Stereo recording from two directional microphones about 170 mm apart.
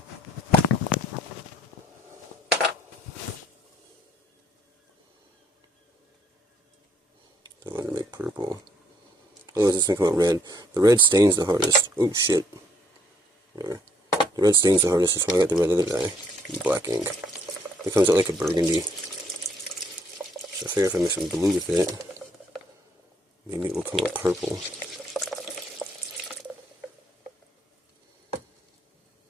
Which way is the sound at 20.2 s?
Centre (ahead or behind).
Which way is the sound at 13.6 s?
20° right (ahead or behind).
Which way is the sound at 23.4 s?
15° right (ahead or behind).